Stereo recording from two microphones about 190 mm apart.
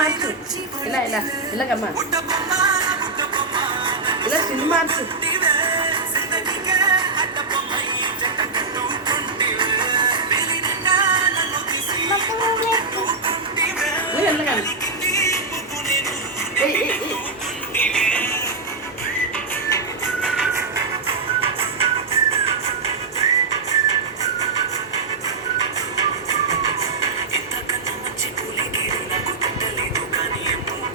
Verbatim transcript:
ఇలా ఇలా ఇలాగమ్మా ఇలా సినిమా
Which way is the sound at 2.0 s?
20° right (ahead or behind).